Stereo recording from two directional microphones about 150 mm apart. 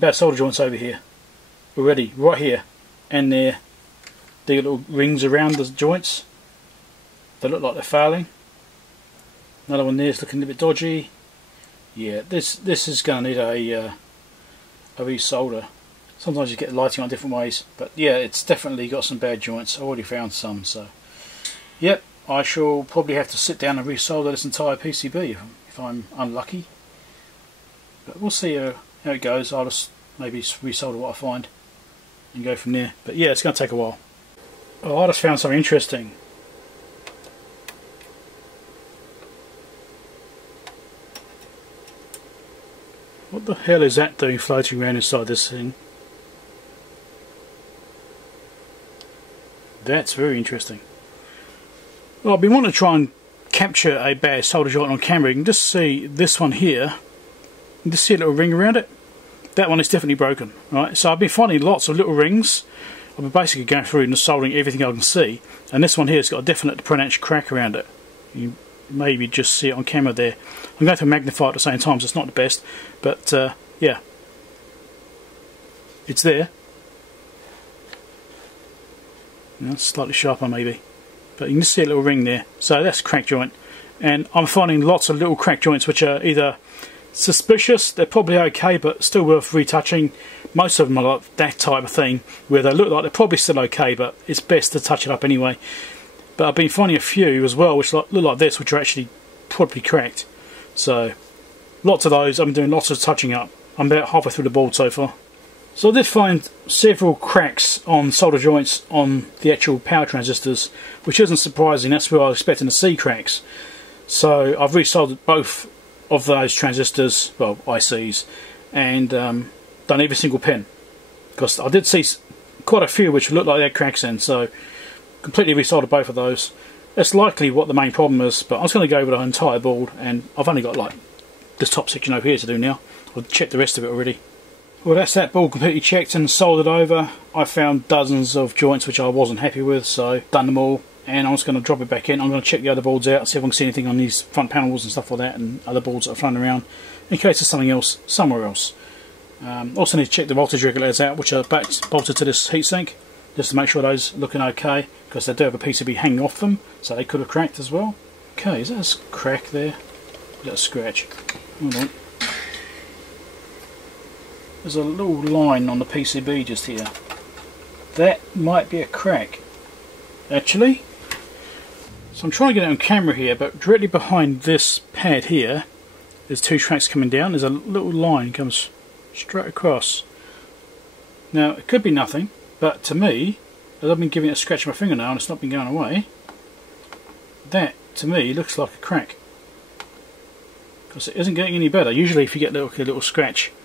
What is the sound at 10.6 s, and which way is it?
Speech, 30° left (ahead or behind).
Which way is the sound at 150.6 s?
35° left (ahead or behind).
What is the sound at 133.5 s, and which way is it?
Speech, 30° left (ahead or behind).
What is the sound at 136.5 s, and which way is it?
Speech, 10° left (ahead or behind).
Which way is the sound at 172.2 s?
10° left (ahead or behind).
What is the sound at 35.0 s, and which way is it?
Speech, 10° left (ahead or behind).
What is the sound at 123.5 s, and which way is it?
Speech, 30° left (ahead or behind).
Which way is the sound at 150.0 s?
35° left (ahead or behind).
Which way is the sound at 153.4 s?
15° left (ahead or behind).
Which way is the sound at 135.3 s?
15° left (ahead or behind).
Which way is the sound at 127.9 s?
15° left (ahead or behind).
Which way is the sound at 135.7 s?
35° left (ahead or behind).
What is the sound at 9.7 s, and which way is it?
Speech, 20° left (ahead or behind).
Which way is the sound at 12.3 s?
30° left (ahead or behind).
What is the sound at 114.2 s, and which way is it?
Speech, 15° left (ahead or behind).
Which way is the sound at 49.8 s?
20° left (ahead or behind).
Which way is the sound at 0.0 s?
15° left (ahead or behind).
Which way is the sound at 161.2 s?
5° left (ahead or behind).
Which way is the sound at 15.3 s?
15° left (ahead or behind).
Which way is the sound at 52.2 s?
15° left (ahead or behind).